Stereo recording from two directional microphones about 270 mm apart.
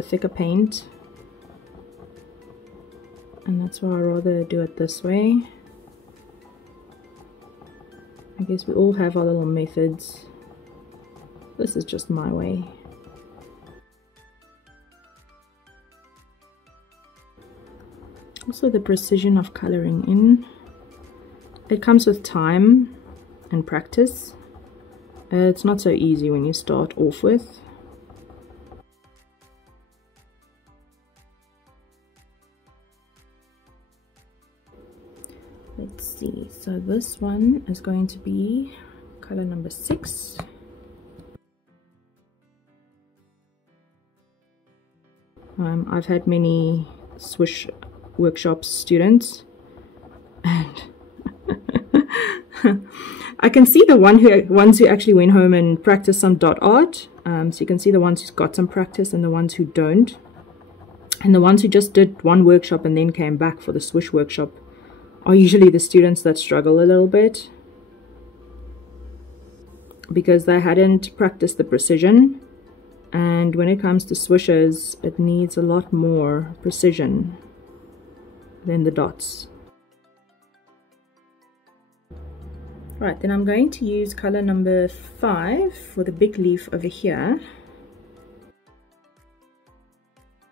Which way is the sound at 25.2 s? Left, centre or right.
Left.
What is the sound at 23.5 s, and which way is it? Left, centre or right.
Speech, left.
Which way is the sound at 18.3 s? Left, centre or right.
Left.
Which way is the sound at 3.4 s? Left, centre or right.
Left.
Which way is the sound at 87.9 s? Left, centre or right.
Centre.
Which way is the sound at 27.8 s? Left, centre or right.
Centre.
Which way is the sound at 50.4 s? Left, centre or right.
Left.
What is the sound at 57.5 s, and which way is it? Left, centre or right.
Speech, left.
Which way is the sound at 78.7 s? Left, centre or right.
Left.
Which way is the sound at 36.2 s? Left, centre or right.
Left.